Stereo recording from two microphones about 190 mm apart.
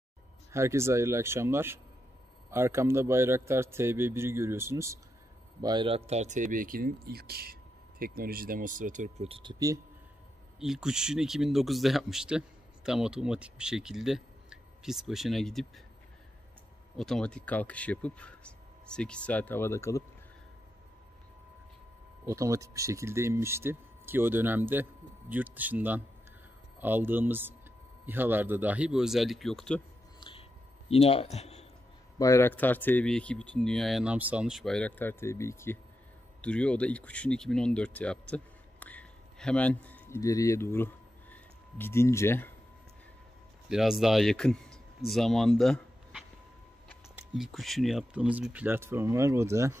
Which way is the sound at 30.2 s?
25° left (ahead or behind).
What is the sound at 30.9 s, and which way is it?
Speech, 30° left (ahead or behind).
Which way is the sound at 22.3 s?
15° right (ahead or behind).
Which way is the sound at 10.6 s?
5° right (ahead or behind).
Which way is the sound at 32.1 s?
15° left (ahead or behind).